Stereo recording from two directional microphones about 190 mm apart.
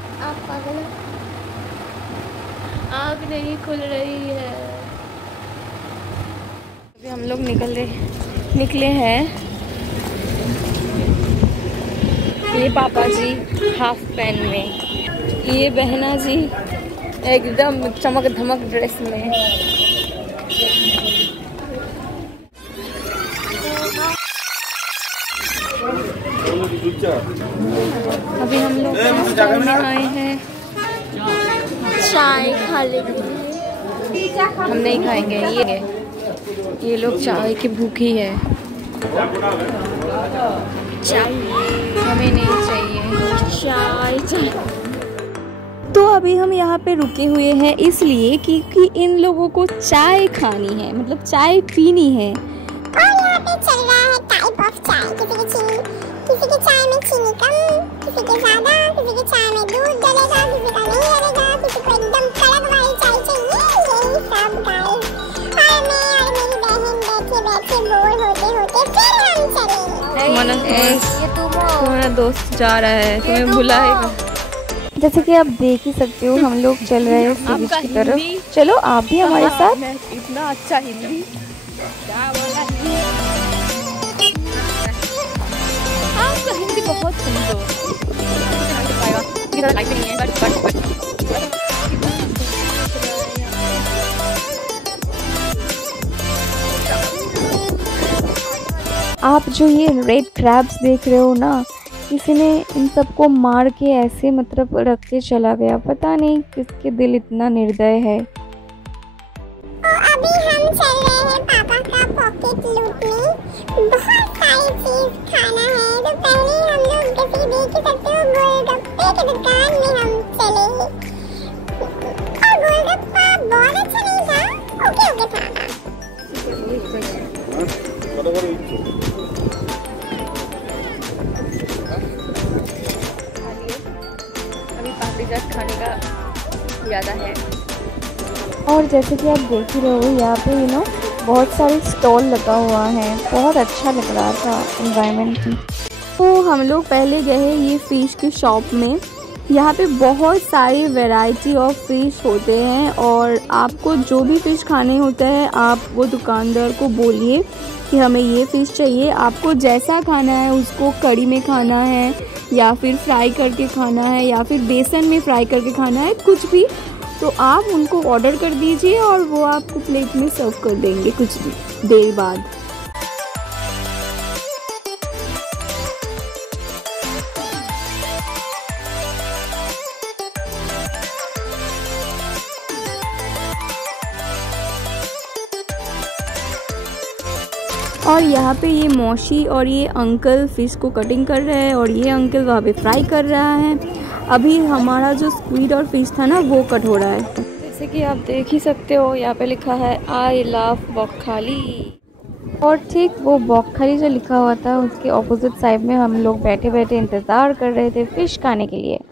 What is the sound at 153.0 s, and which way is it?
Speech, centre (ahead or behind).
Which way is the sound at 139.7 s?
Centre (ahead or behind).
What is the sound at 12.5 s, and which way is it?
Speech, centre (ahead or behind).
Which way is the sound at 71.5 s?
Centre (ahead or behind).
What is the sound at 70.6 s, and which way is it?
Music, 45° left (ahead or behind).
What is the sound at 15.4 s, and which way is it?
Speech, 25° left (ahead or behind).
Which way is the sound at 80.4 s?
10° left (ahead or behind).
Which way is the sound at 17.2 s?
20° left (ahead or behind).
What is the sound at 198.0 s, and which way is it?
Speech, centre (ahead or behind).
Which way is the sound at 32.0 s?
25° left (ahead or behind).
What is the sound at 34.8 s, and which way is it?
A woman's voice, centre (ahead or behind).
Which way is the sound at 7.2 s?
10° left (ahead or behind).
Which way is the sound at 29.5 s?
10° left (ahead or behind).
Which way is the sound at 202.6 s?
Centre (ahead or behind).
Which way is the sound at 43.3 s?
25° left (ahead or behind).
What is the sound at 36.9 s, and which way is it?
A woman's voice, 5° left (ahead or behind).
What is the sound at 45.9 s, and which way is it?
Speech, 15° right (ahead or behind).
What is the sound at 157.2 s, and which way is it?
Speech, 15° right (ahead or behind).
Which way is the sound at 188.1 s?
15° right (ahead or behind).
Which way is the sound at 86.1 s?
Centre (ahead or behind).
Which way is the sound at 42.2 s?
5° right (ahead or behind).